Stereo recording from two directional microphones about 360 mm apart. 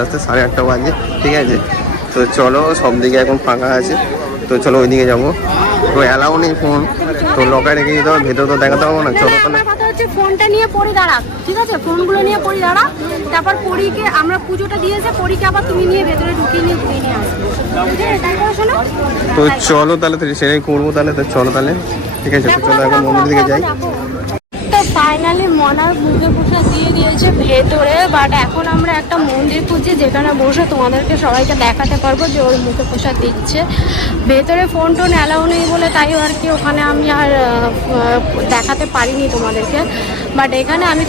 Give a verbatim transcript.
আস্তে সাড়ে আটটা বাজে, ঠিক আছে। তো চলো, সব দিকে এখন ফাঁকা আছে, তো চলো ওইদিকে যাবো। তো অ্যালাউ নেই ফোন, তো লকায় রেখে দিতে হবে, ভেতর তো দেখাতে পাবো না। চলো তাহলে ফোনটা নিয়ে পড়ি দাঁড়া, ঠিক আছে, ফোনগুলো নিয়ে পড়ি দাঁড়া, তারপর পরীকে আমরা পুজোটা দিয়েছে, পরীকে আবার তুমি নিয়ে ভেতরে ঢুকিয়ে নিয়ে ঘুরিয়ে নিয়ে আসবে। তো চলো তাহলে সেটাই করবো তাহলে। তো চলো তাহলে, ঠিক আছে, তো চলো এখন মন্দির দিকে যাই। তো ফাইনালি মনার পুজো পুজো দিয়ে দিয়েছে ভেতরে, বাট এখন আমরা একটা মন্দির খুঁজছি যেখানে বসে তোমাদেরকে সবাইকে দেখাতে পারবো যে ওর মুখে প্রসাদ দিচ্ছে। ভেতরে ফোন টোন অ্যালাউ নেই বলে তাই আর কি ওখানে আমি আর দেখাতে পারিনি তোমাদেরকে, বাট এখানে আমি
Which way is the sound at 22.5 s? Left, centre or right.
Centre.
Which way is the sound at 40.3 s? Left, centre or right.
Centre.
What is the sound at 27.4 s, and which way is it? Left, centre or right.
Speech, centre.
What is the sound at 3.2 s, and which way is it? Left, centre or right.
Speech, centre.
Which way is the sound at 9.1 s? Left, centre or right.
Left.